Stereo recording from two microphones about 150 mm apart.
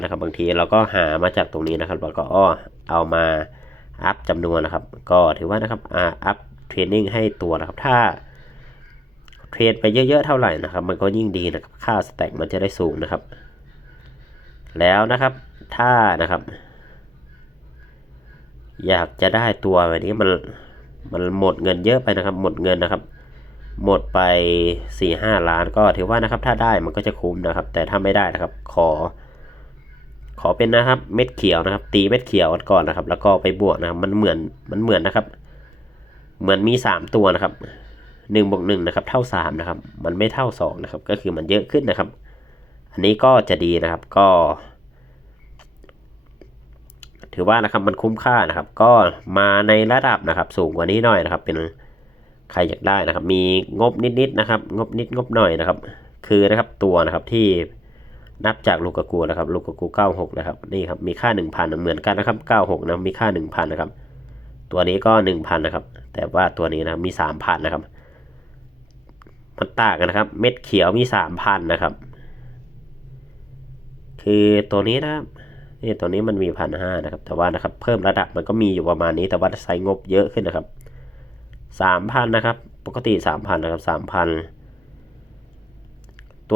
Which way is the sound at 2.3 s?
35° left (ahead or behind).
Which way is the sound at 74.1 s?
10° left (ahead or behind).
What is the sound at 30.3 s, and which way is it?
Speech, 10° left (ahead or behind).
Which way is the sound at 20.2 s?
30° left (ahead or behind).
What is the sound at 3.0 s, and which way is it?
Speech, 10° left (ahead or behind).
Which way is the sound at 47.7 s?
20° left (ahead or behind).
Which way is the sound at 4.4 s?
25° left (ahead or behind).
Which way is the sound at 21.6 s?
15° left (ahead or behind).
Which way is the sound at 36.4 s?
10° left (ahead or behind).